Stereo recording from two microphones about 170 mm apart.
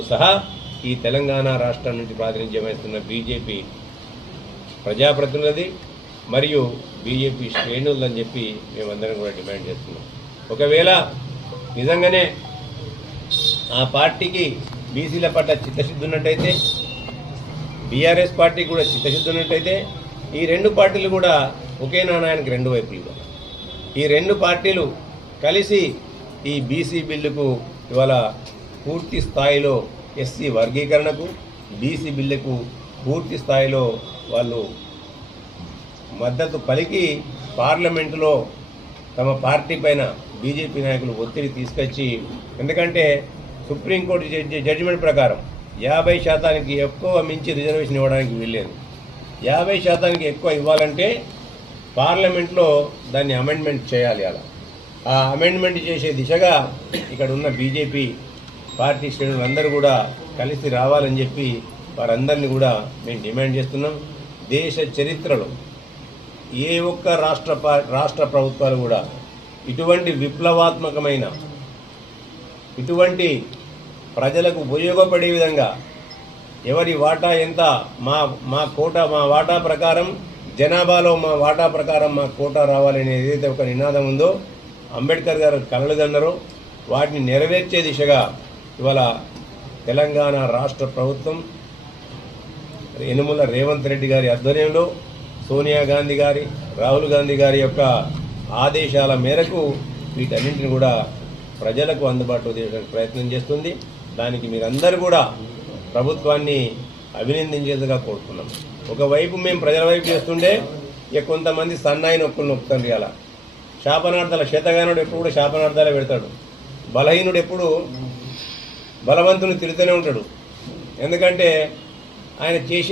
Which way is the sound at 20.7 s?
Centre (ahead or behind).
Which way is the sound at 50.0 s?
Centre (ahead or behind).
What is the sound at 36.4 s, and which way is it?
A man's voice, centre (ahead or behind).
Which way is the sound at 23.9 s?
Centre (ahead or behind).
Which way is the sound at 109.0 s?
10° left (ahead or behind).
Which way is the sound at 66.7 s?
15° left (ahead or behind).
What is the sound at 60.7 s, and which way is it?
A man's voice, 10° left (ahead or behind).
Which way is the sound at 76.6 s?
15° left (ahead or behind).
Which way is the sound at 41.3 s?
Centre (ahead or behind).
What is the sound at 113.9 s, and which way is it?
Speech, 10° left (ahead or behind).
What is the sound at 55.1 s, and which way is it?
A man's voice, 15° left (ahead or behind).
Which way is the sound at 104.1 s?
15° left (ahead or behind).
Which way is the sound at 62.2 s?
10° left (ahead or behind).